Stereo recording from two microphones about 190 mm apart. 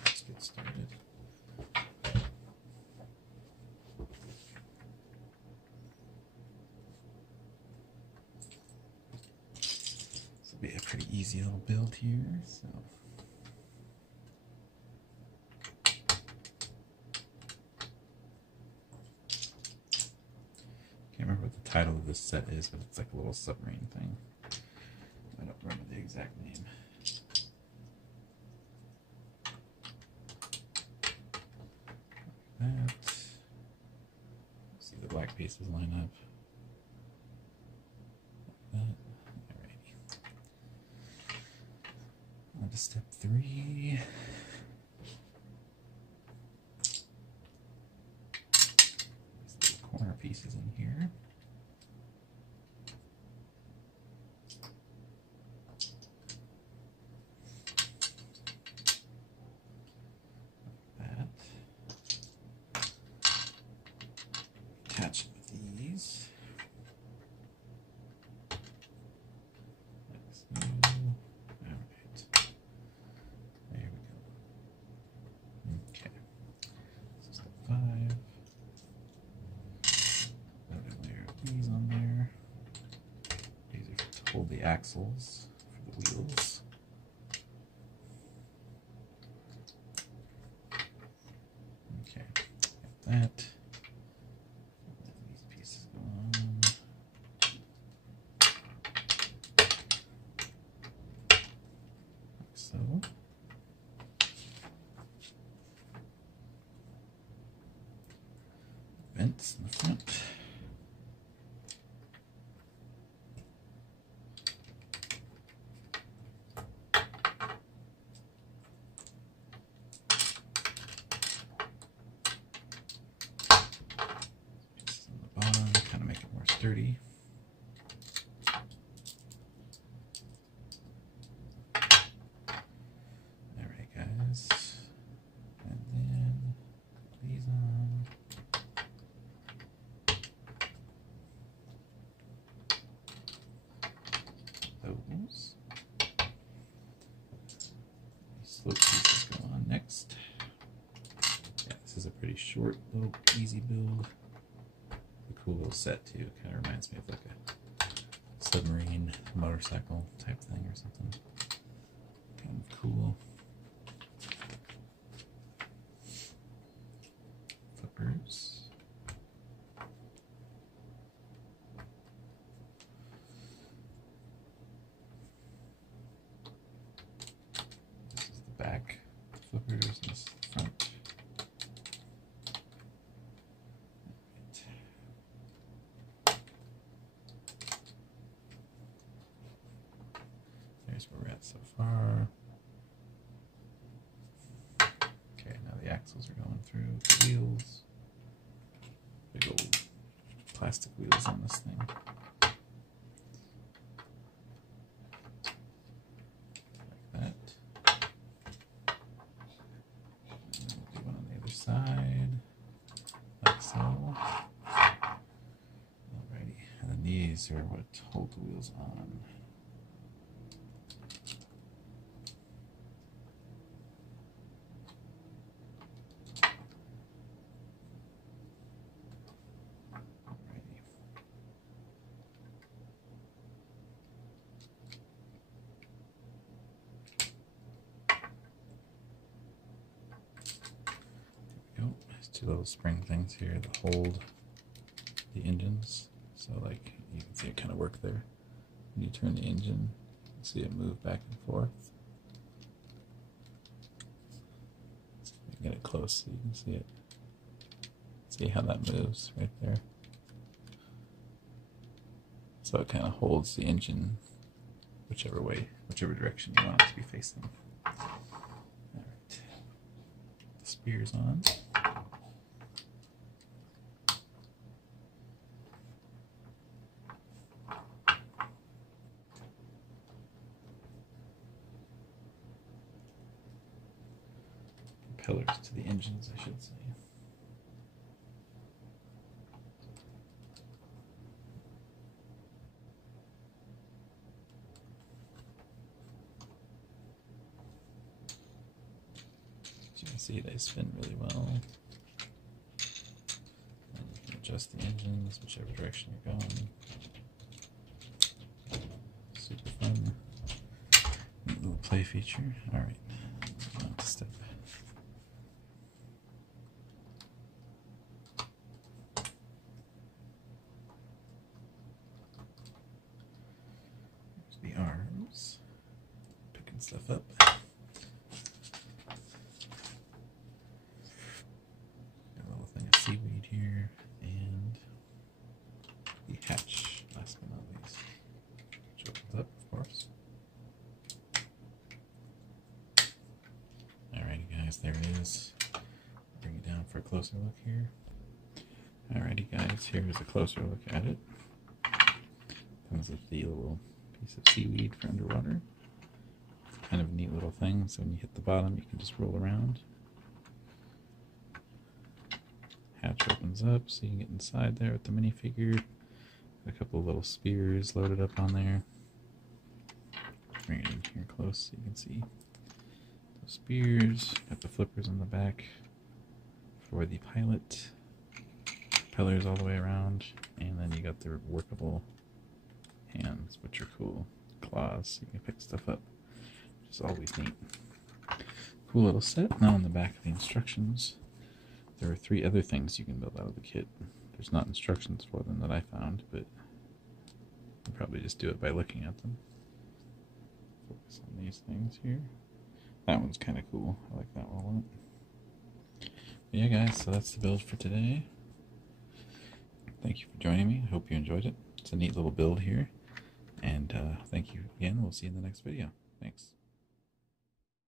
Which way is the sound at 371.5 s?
Centre (ahead or behind).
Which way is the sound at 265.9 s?
55° right (ahead or behind).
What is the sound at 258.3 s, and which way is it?
Speech, 30° right (ahead or behind).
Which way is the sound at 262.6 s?
30° right (ahead or behind).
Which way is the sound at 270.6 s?
50° right (ahead or behind).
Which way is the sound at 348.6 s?
10° left (ahead or behind).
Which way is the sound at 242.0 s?
50° right (ahead or behind).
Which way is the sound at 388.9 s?
5° left (ahead or behind).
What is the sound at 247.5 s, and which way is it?
Speech, 30° right (ahead or behind).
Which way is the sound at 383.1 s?
10° left (ahead or behind).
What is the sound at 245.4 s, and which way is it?
Speech, 45° right (ahead or behind).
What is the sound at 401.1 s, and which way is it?
Speech, centre (ahead or behind).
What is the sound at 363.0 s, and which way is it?
Speech, 5° left (ahead or behind).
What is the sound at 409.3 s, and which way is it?
Speech, centre (ahead or behind).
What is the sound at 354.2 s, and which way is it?
Speech, 5° left (ahead or behind).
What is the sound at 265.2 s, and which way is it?
Speech, 40° right (ahead or behind).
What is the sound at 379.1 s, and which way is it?
Speech, 10° left (ahead or behind).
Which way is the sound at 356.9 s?
Centre (ahead or behind).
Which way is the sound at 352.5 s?
10° left (ahead or behind).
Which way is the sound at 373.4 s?
5° left (ahead or behind).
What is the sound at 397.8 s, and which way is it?
Speech, 5° left (ahead or behind).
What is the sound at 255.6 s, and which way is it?
Speech, 30° right (ahead or behind).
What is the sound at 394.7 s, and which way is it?
Speech, 5° left (ahead or behind).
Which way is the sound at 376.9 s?
Centre (ahead or behind).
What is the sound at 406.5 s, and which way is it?
Speech, centre (ahead or behind).